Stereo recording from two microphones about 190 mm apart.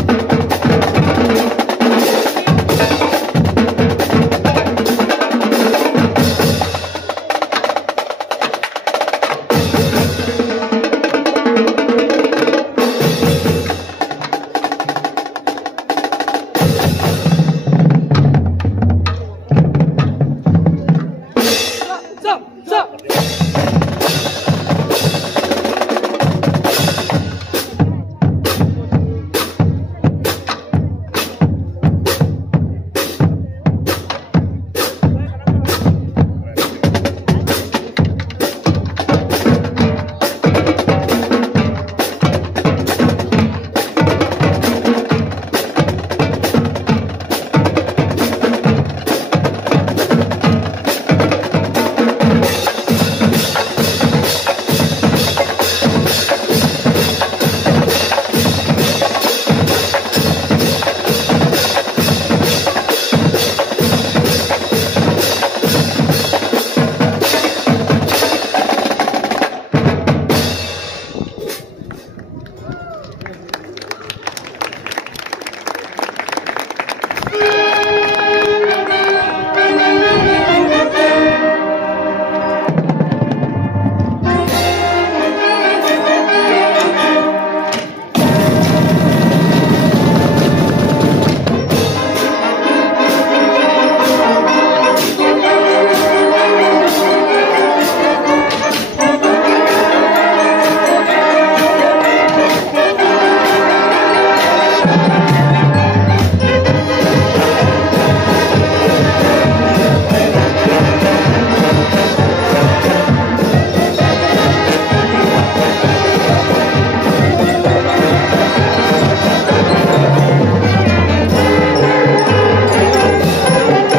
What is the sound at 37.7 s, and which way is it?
Percussion, centre (ahead or behind).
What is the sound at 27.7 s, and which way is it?
Music, 5° left (ahead or behind).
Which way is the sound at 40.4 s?
10° left (ahead or behind).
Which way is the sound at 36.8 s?
Centre (ahead or behind).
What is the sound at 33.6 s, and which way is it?
Music, 15° left (ahead or behind).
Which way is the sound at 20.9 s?
5° left (ahead or behind).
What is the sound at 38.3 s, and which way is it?
Music, 20° left (ahead or behind).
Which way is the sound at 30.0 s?
5° left (ahead or behind).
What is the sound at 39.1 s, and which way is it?
Music, centre (ahead or behind).